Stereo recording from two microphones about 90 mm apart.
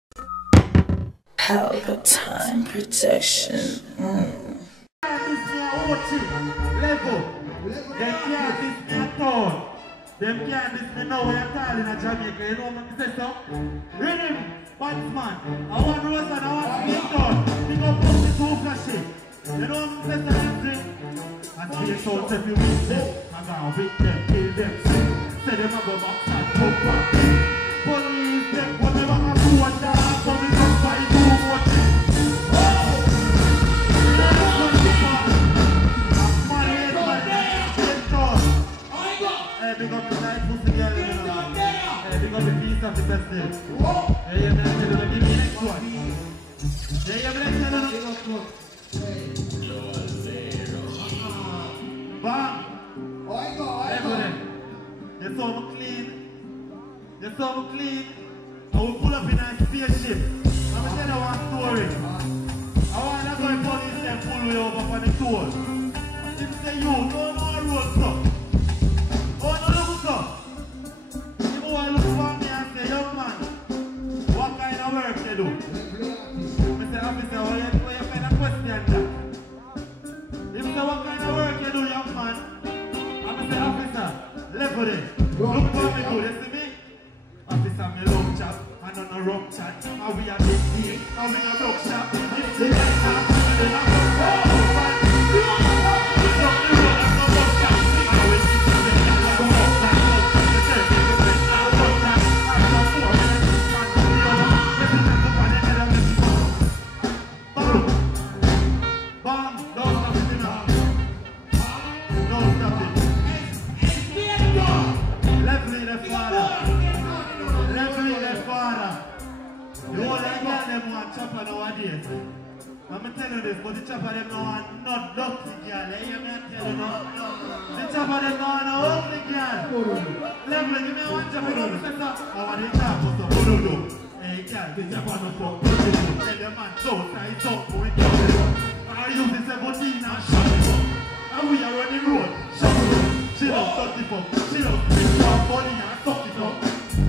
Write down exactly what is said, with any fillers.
Palpatine protection. Mm. Level. Them can't miss me at all. Them can't miss me now when you're calling a Jamaica. You know what I'm saying, so? Rhythm, Batsman. I want Rosa and I want Victor. Pick up on the two flashy. You know what I'm saying? And see your thoughts if you with them. I'm gonna whip them, kill them. Say them a go box and pump up. Police, them whatever I do and that. Coming up by too much. Hey, big up the night pussy girl, you know. Hey, big up the piece of the best day. Hey, you better tell them, give me next one. Hey, you better tell them. Bam! Hey, go then. You saw me clean. You saw me clean. I will pull up in a spaceship. Let me tell you one story. I want to go and police them pull me over for the tour. Him say, you don't know road stuff. Oh, no, look, sir. You go and look for me and say, young man, what kind of work you do? I say, officer, what you, what you kind of question that? If you say, what kind of work you do, young man? I say, officer, level it. Look for me, do you see me? Officer, me love chap, I don't know rock chat. I we a big deal, I we a rock shop. It's the right time, and then I go, oh, man. I'm telling you this, but the chopper them now are not dirty girl. You hear me? I'm telling you. The chopper them now are not ugly girl. Level, give me one chopper. You know what I want to talk about some. Hey girl, the chopper no fuck. Tell your man, so tight up with you. I use the seventeen and shut it up. And we are running road. Shut it up. She don't touch it up. She don't touch it up. She don't touch it up.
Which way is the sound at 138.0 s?
35° left (ahead or behind).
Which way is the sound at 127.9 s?
35° left (ahead or behind).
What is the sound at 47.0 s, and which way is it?
Speech, 40° left (ahead or behind).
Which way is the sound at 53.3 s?
35° left (ahead or behind).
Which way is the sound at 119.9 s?
30° left (ahead or behind).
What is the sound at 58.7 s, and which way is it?
Music, 35° left (ahead or behind).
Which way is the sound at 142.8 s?
35° left (ahead or behind).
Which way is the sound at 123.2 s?
35° left (ahead or behind).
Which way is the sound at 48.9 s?
40° left (ahead or behind).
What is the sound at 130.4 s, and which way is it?
Speech, 35° left (ahead or behind).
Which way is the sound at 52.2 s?
35° left (ahead or behind).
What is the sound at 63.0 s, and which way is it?
Music, 30° left (ahead or behind).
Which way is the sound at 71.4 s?
35° left (ahead or behind).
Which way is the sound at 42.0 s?
35° left (ahead or behind).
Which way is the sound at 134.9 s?
35° left (ahead or behind).